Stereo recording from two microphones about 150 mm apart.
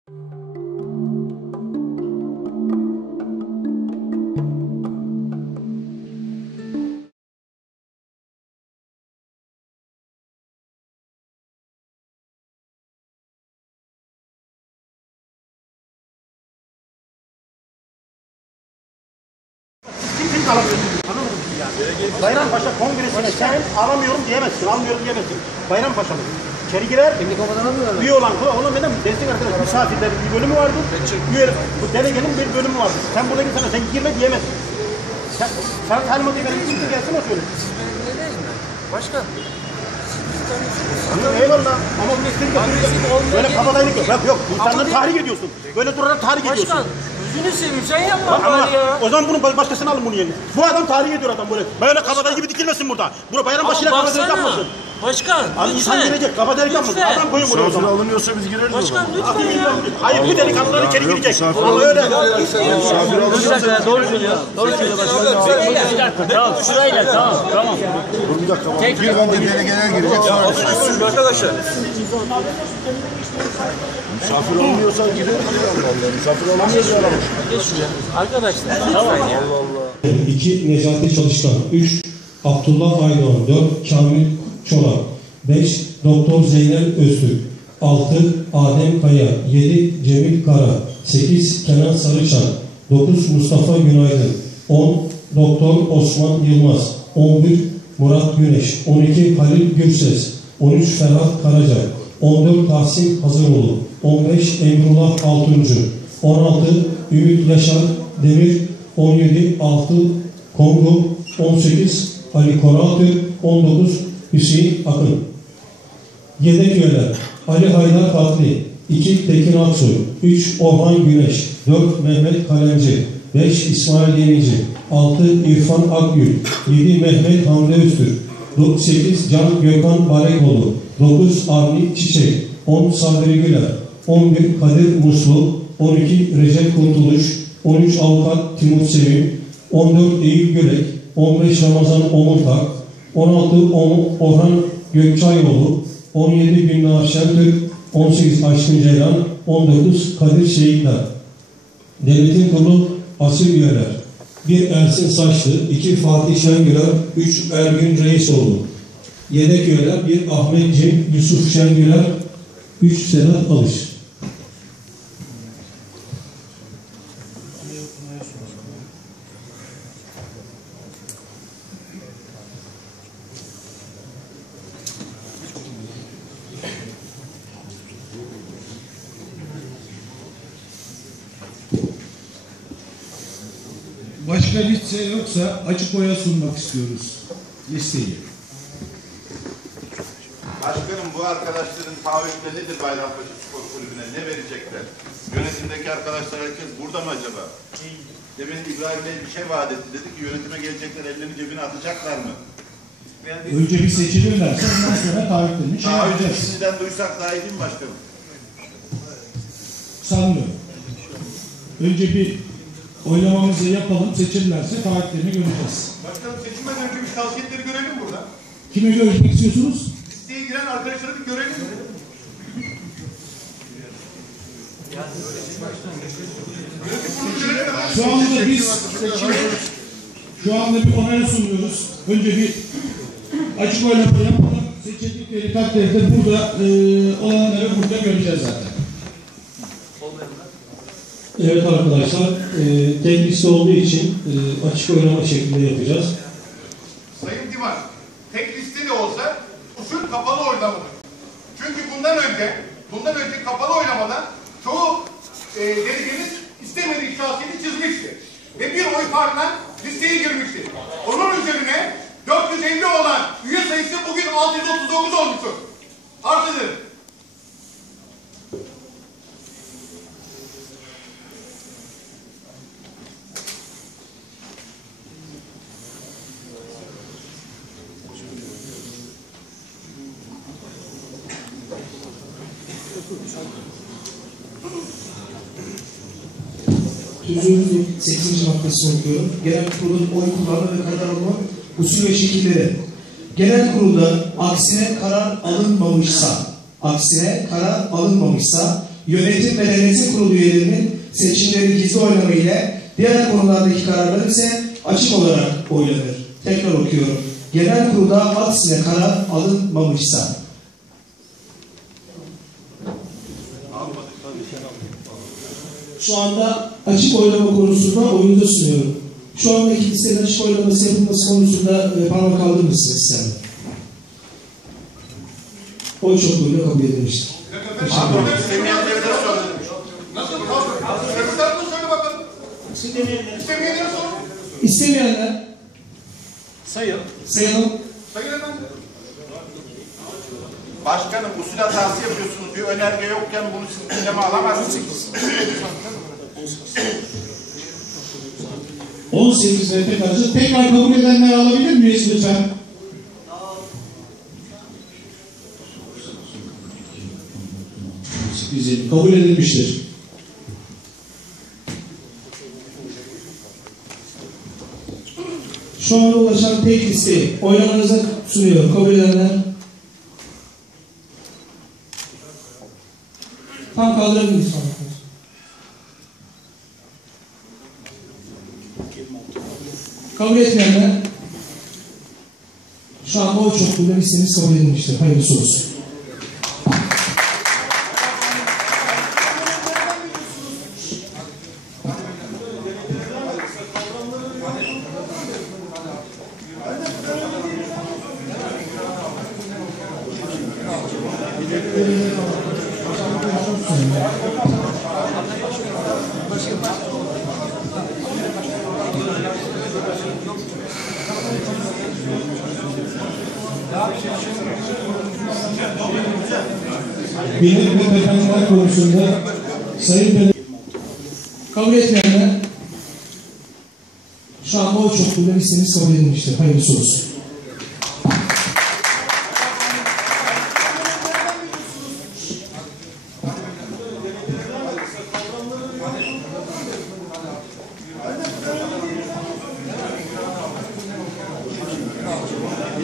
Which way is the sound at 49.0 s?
Centre (ahead or behind).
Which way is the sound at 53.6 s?
Centre (ahead or behind).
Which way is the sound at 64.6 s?
25° left (ahead or behind).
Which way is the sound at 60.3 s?
10° left (ahead or behind).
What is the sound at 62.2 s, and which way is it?
A man's voice, 35° left (ahead or behind).